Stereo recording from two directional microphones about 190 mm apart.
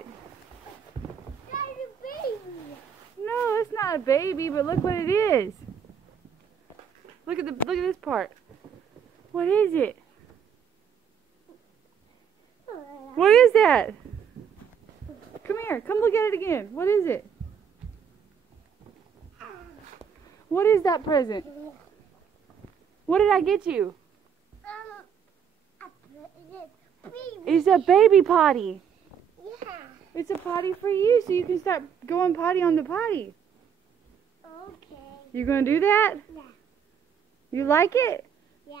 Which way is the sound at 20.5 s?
15° left (ahead or behind).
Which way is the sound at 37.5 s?
15° left (ahead or behind).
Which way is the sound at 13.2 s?
Centre (ahead or behind).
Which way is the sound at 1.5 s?
45° left (ahead or behind).